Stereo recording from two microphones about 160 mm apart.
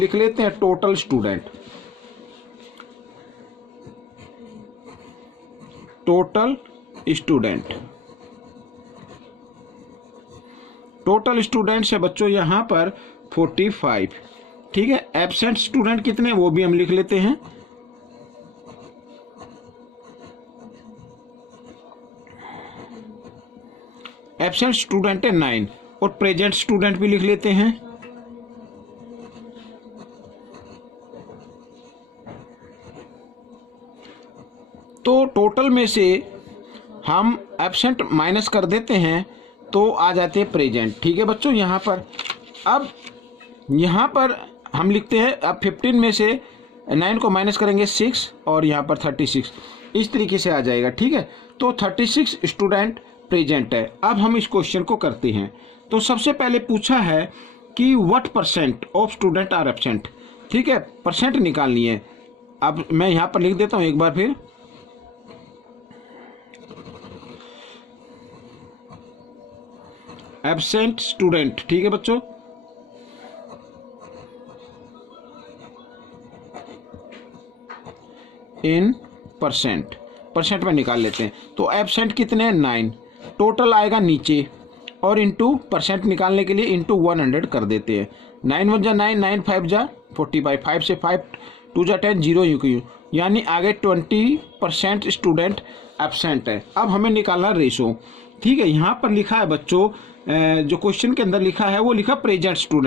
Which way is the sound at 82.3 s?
35° right (ahead or behind).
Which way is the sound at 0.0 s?
30° right (ahead or behind).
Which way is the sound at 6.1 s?
45° right (ahead or behind).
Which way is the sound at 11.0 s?
45° right (ahead or behind).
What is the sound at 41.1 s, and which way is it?
Speech, 30° right (ahead or behind).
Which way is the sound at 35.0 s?
45° right (ahead or behind).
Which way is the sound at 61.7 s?
40° right (ahead or behind).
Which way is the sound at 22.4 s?
40° right (ahead or behind).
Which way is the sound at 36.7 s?
40° right (ahead or behind).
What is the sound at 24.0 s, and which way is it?
Speech, 40° right (ahead or behind).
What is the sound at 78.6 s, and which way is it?
Speech, 40° right (ahead or behind).